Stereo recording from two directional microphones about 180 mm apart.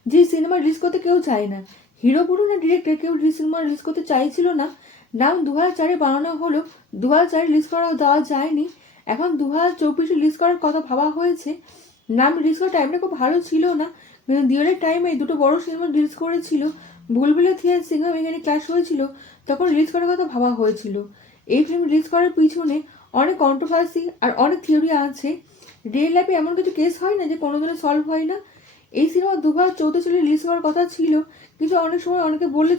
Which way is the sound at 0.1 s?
40° left (ahead or behind).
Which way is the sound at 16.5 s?
45° left (ahead or behind).